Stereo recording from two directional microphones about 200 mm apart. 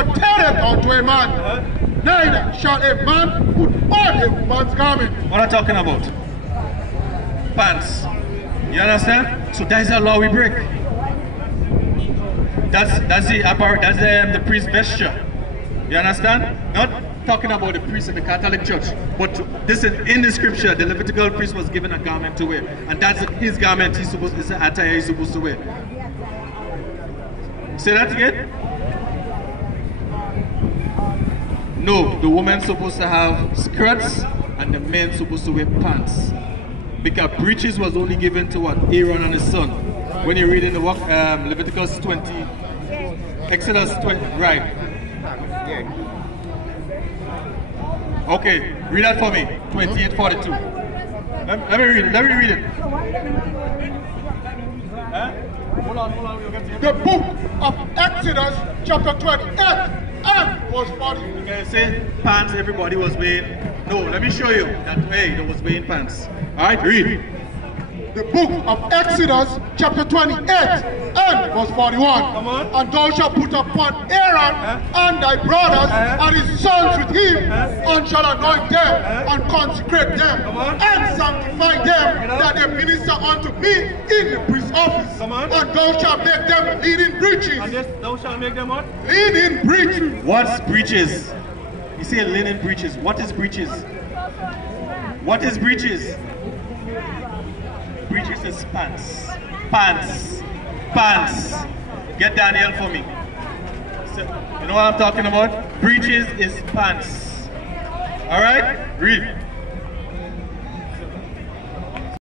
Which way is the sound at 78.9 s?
65° right (ahead or behind).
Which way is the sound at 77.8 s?
30° right (ahead or behind).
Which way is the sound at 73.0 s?
70° right (ahead or behind).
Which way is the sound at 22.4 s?
40° right (ahead or behind).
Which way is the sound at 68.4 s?
75° right (ahead or behind).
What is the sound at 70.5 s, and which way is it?
A man's voice, 40° right (ahead or behind).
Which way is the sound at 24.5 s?
75° right (ahead or behind).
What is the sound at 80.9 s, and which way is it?
A man's voice, 40° right (ahead or behind).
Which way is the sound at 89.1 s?
70° right (ahead or behind).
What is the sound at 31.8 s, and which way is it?
Speech, 35° right (ahead or behind).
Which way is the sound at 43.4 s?
30° right (ahead or behind).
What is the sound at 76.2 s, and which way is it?
A man's voice, 65° right (ahead or behind).